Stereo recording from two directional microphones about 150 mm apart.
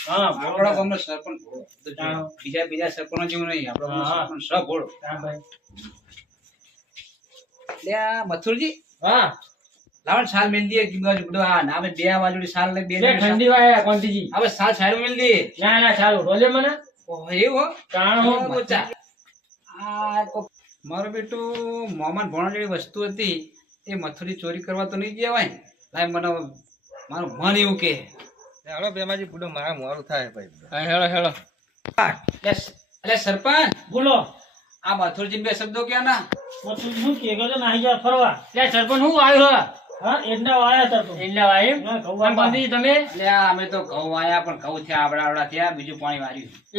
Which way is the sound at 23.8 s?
20° right (ahead or behind).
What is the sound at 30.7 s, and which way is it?
Speech, 5° right (ahead or behind).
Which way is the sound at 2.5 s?
Centre (ahead or behind).